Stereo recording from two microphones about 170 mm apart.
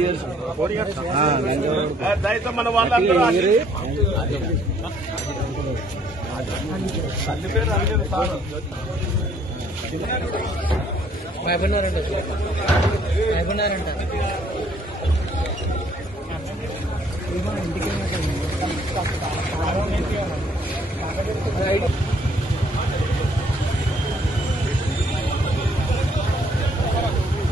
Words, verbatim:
దయతో మన వాళ్ళందరూ అయిపోయినారంట అయిపోయినారంట ఇంటికి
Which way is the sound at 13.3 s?
70° left (ahead or behind).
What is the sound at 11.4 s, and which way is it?
A man's voice, 60° left (ahead or behind).